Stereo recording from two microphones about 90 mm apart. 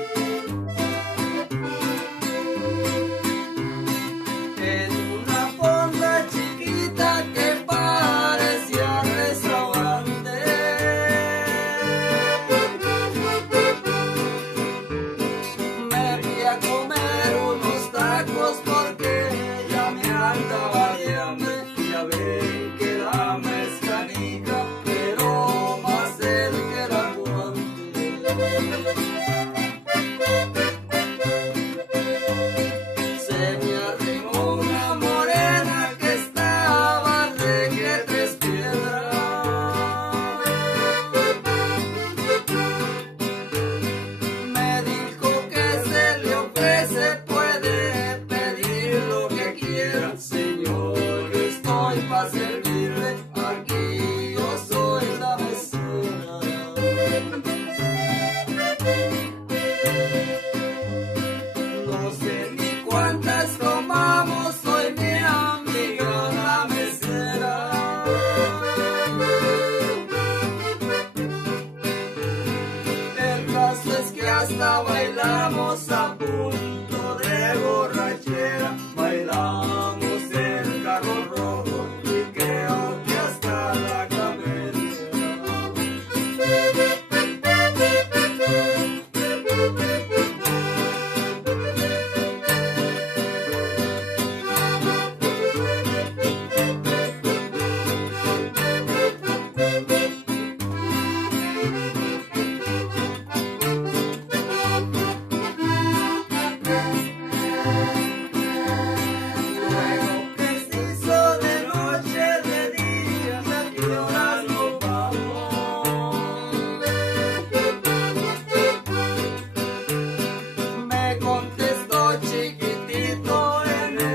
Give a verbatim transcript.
Hasta bailamos a punto de borrachera, bailamos el carro rojo y creo que hasta la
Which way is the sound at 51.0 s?
10° left (ahead or behind).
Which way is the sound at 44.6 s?
10° left (ahead or behind).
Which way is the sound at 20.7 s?
5° left (ahead or behind).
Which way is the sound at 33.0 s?
10° left (ahead or behind).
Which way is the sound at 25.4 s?
5° left (ahead or behind).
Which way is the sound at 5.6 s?
5° left (ahead or behind).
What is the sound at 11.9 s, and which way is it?
Accordion, 5° right (ahead or behind).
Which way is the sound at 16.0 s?
5° left (ahead or behind).